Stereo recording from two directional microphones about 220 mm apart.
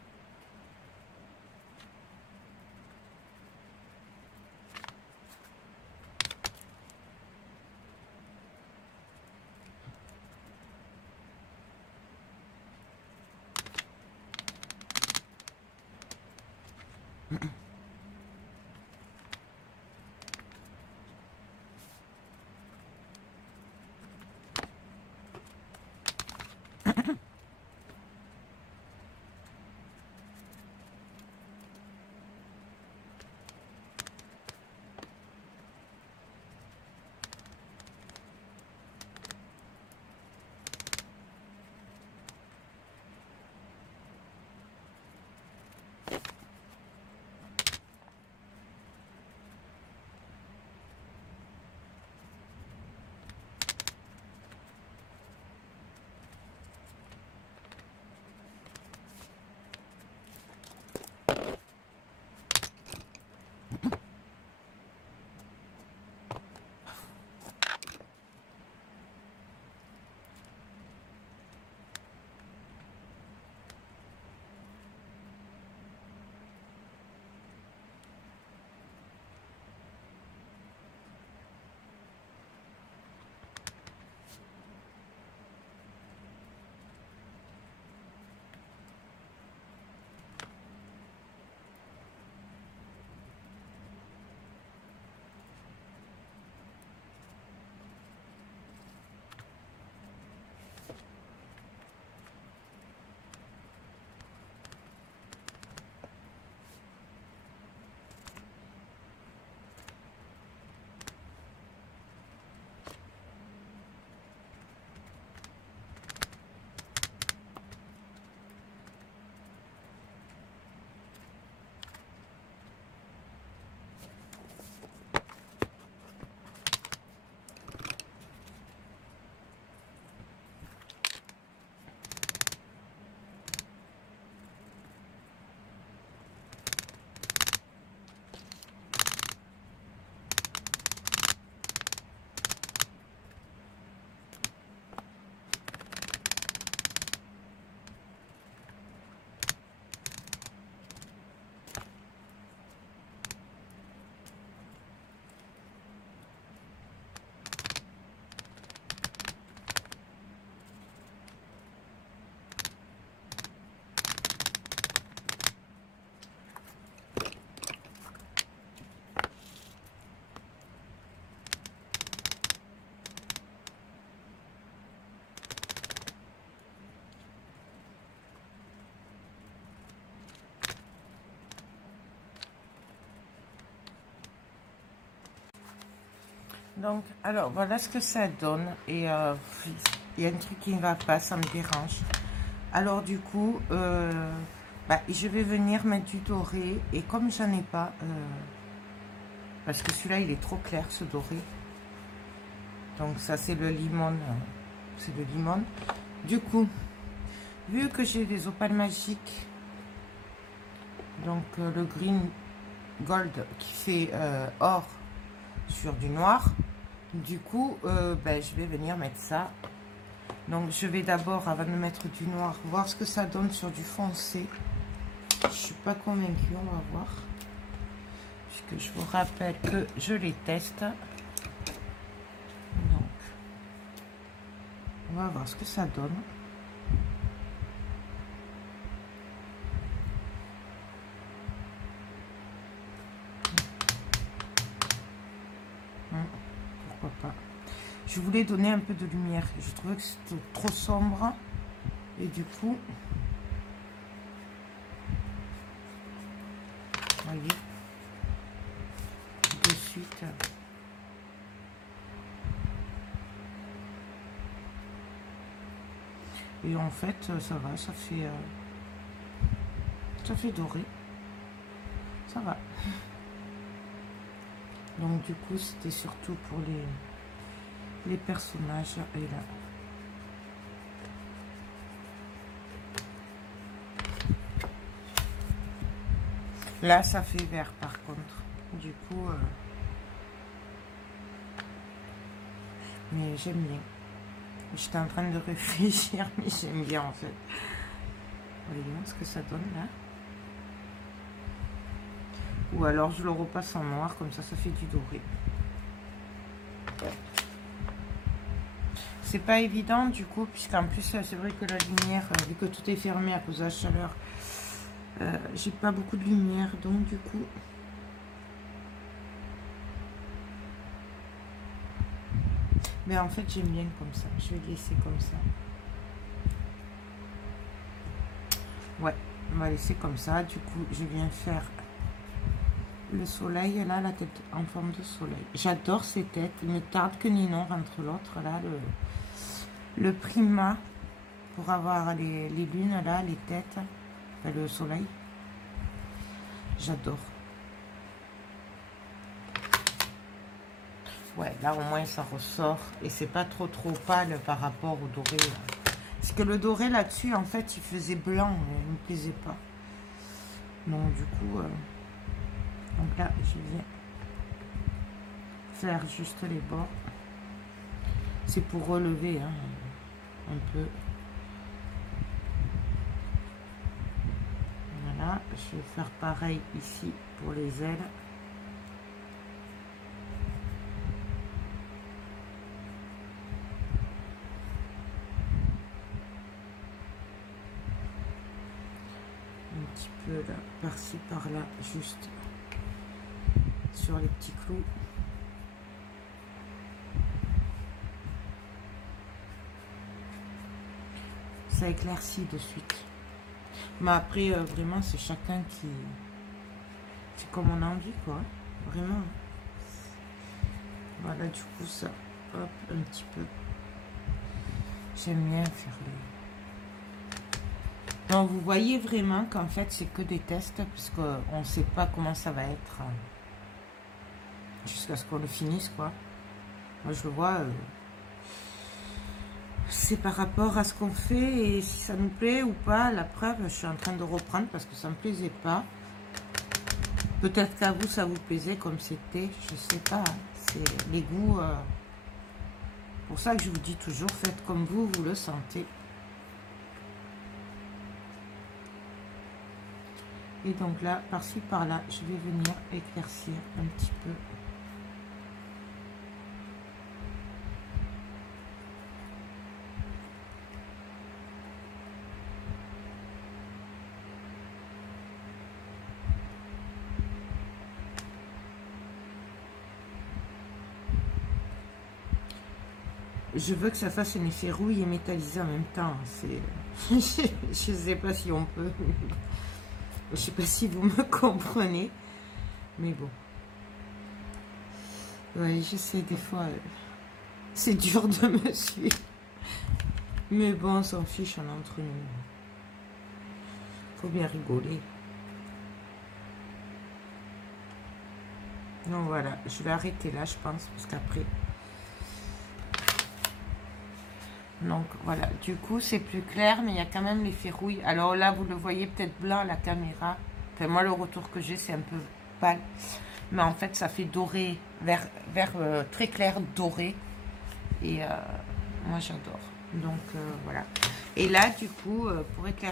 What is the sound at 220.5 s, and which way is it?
Speech, 10° left (ahead or behind).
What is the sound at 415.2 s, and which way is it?
A woman's voice, 15° left (ahead or behind).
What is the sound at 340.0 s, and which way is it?
Speech, 15° left (ahead or behind).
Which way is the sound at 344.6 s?
15° left (ahead or behind).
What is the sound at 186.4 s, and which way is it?
A woman's voice, 10° left (ahead or behind).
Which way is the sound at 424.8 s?
20° left (ahead or behind).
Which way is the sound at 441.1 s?
20° left (ahead or behind).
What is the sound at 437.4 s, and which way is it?
Speech, 15° left (ahead or behind).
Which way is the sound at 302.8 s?
10° left (ahead or behind).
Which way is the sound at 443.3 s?
10° left (ahead or behind).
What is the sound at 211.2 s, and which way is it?
A woman's voice, 10° left (ahead or behind).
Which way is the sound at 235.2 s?
15° left (ahead or behind).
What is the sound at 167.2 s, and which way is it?
Biting, 35° right (ahead or behind).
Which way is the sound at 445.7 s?
15° left (ahead or behind).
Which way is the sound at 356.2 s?
10° left (ahead or behind).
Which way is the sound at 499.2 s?
10° left (ahead or behind).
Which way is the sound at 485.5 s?
15° left (ahead or behind).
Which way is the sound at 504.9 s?
10° left (ahead or behind).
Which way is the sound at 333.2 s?
15° left (ahead or behind).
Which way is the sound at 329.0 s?
10° left (ahead or behind).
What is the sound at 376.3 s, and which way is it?
A woman's voice, 10° left (ahead or behind).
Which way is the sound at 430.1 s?
10° left (ahead or behind).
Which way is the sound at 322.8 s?
20° left (ahead or behind).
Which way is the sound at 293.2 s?
20° left (ahead or behind).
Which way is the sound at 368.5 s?
20° left (ahead or behind).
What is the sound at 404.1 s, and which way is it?
Speech, 25° left (ahead or behind).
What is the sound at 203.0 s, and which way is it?
A woman's voice, 10° left (ahead or behind).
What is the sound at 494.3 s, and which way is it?
A woman's voice, 15° left (ahead or behind).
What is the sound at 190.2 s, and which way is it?
A woman's voice, 10° left (ahead or behind).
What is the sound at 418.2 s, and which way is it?
A woman's voice, 20° left (ahead or behind).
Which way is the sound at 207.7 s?
10° left (ahead or behind).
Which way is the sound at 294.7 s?
15° left (ahead or behind).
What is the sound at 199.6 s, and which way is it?
A woman's voice, 10° left (ahead or behind).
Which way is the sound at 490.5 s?
20° left (ahead or behind).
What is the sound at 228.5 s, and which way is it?
Speech, 5° left (ahead or behind).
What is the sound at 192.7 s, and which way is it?
A woman's voice, 10° left (ahead or behind).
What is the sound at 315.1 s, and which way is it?
Speech, 10° left (ahead or behind).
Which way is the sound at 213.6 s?
15° left (ahead or behind).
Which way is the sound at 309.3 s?
5° left (ahead or behind).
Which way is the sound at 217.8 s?
15° left (ahead or behind).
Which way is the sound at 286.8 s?
10° left (ahead or behind).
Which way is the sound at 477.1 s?
15° left (ahead or behind).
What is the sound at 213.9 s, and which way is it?
Speech, 15° left (ahead or behind).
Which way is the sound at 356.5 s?
10° left (ahead or behind).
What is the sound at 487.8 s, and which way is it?
A woman's voice, 15° left (ahead or behind).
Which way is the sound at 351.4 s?
5° left (ahead or behind).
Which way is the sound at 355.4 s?
Centre (ahead or behind).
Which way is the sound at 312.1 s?
15° left (ahead or behind).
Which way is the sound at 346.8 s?
20° left (ahead or behind).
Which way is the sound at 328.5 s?
10° left (ahead or behind).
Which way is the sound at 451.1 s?
15° left (ahead or behind).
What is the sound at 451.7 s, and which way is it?
Speech, 15° left (ahead or behind).